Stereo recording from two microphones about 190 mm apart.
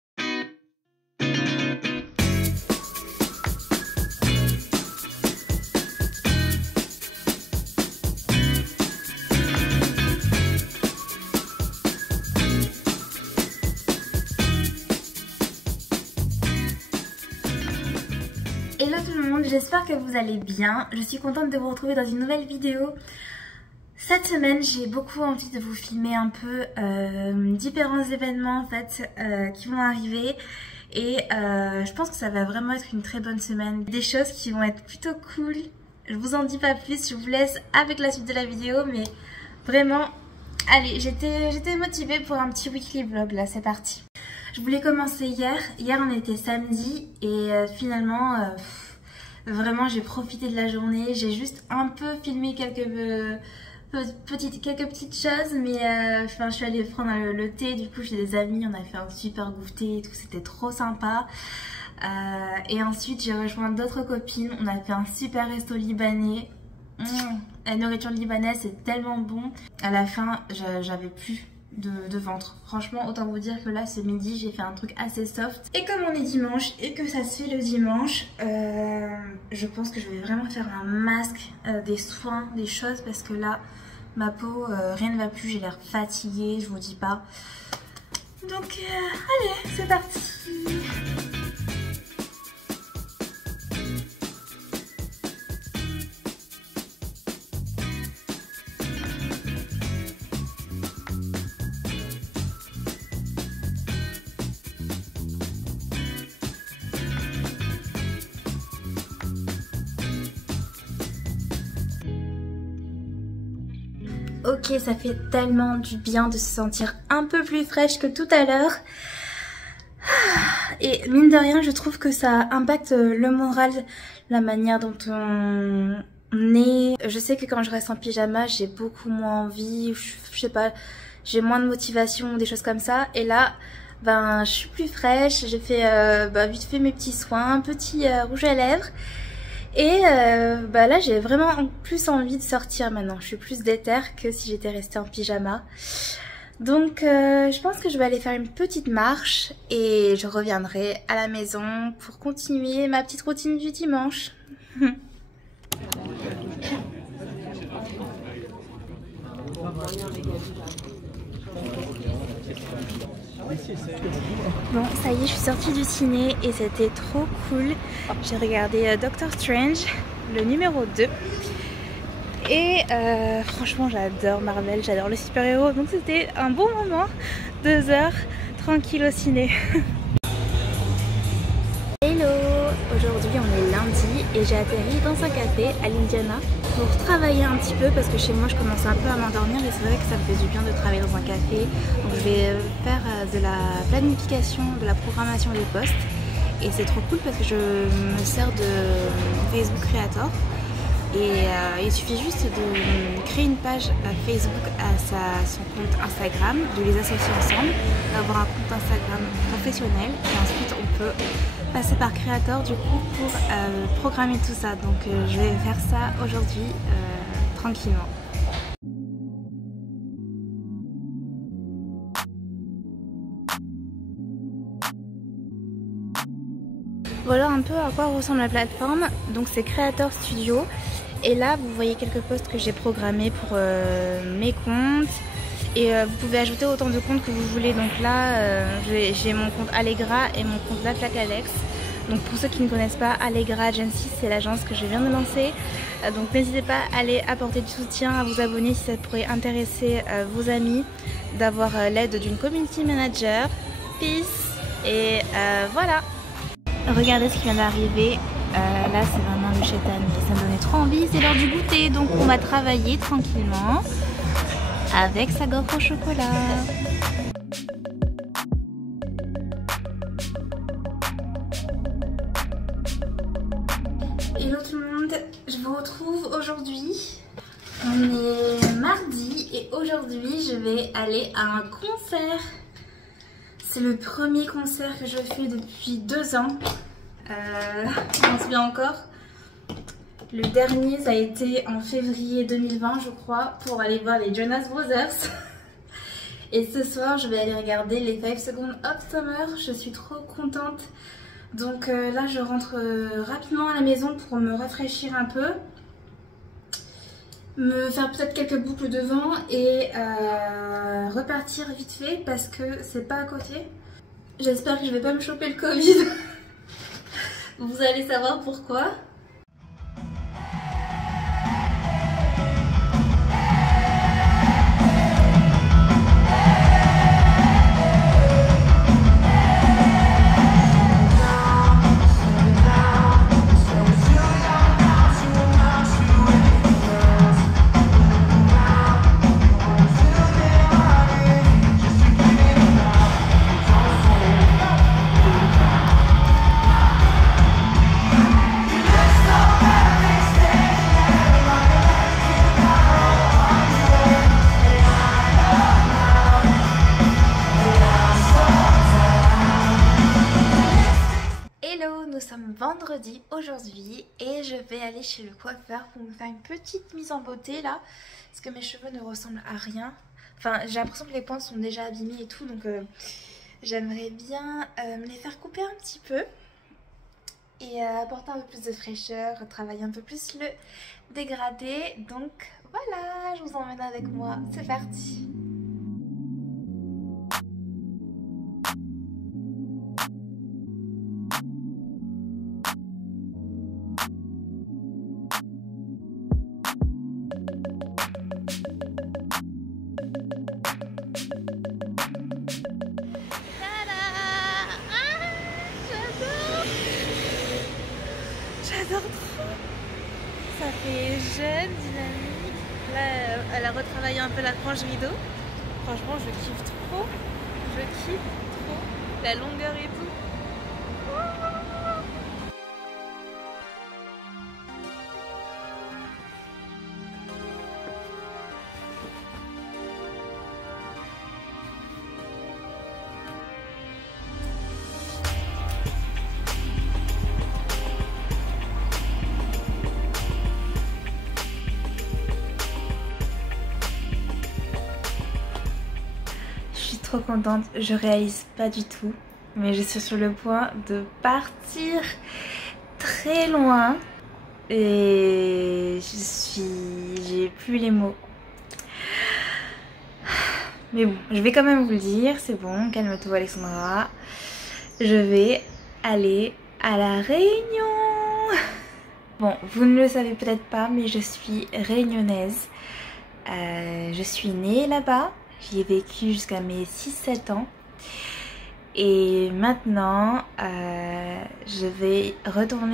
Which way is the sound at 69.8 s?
Centre (ahead or behind).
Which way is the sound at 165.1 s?
Centre (ahead or behind).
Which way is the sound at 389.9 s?
Centre (ahead or behind).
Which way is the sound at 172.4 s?
Centre (ahead or behind).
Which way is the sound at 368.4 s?
Centre (ahead or behind).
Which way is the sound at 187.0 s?
Centre (ahead or behind).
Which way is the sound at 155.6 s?
Centre (ahead or behind).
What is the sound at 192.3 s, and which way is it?
A woman's voice, 5° left (ahead or behind).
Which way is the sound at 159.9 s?
20° left (ahead or behind).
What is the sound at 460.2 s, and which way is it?
Speech, 5° left (ahead or behind).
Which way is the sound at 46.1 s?
5° left (ahead or behind).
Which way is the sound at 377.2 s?
5° right (ahead or behind).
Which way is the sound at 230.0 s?
5° left (ahead or behind).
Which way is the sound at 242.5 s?
5° left (ahead or behind).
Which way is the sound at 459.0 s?
5° left (ahead or behind).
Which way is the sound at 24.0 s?
5° left (ahead or behind).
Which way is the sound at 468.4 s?
Centre (ahead or behind).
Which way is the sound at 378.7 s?
5° right (ahead or behind).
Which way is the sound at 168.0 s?
Centre (ahead or behind).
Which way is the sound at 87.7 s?
Centre (ahead or behind).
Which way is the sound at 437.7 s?
Centre (ahead or behind).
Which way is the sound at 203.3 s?
Centre (ahead or behind).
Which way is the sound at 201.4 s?
Centre (ahead or behind).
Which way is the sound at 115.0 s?
Centre (ahead or behind).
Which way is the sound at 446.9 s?
Centre (ahead or behind).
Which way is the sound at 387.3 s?
Centre (ahead or behind).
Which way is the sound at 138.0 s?
Centre (ahead or behind).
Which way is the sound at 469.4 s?
5° left (ahead or behind).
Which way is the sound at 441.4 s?
Centre (ahead or behind).